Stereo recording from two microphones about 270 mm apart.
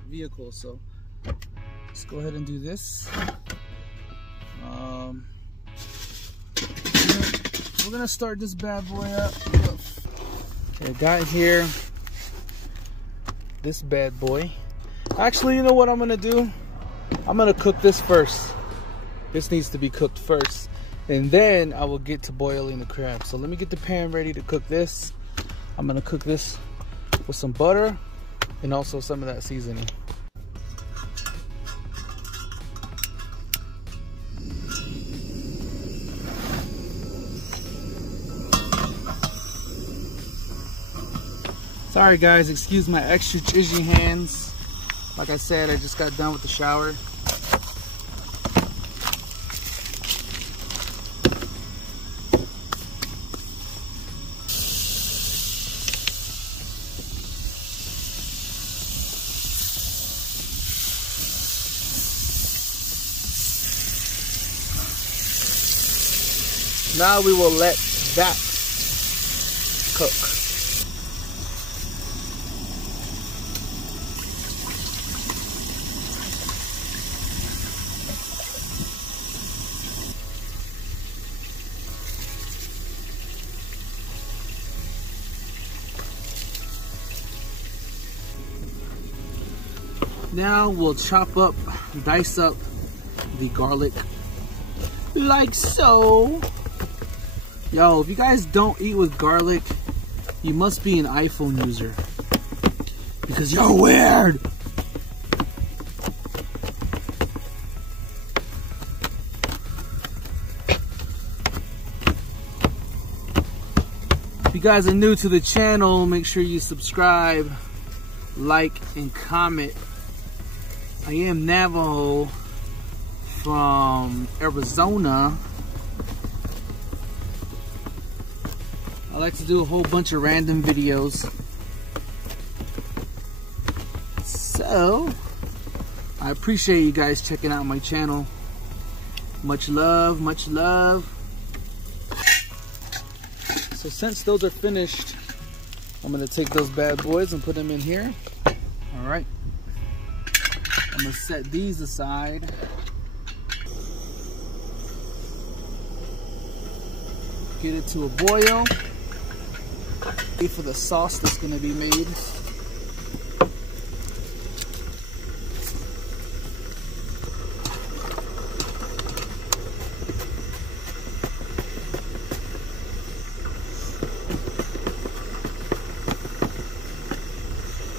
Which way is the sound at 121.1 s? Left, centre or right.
Centre.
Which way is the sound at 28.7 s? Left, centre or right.
Centre.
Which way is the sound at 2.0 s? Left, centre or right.
Centre.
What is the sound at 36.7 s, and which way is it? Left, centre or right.
Music, centre.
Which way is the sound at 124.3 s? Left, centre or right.
Centre.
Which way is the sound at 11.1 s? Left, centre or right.
Centre.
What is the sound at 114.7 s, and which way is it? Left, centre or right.
Speech, centre.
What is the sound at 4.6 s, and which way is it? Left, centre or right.
Music, centre.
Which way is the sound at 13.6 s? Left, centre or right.
Centre.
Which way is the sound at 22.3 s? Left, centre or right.
Centre.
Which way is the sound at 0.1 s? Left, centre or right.
Centre.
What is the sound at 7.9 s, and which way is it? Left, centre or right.
Speech, centre.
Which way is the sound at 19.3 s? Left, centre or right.
Centre.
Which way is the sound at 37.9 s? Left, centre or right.
Centre.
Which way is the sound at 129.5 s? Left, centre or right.
Centre.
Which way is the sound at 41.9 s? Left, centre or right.
Left.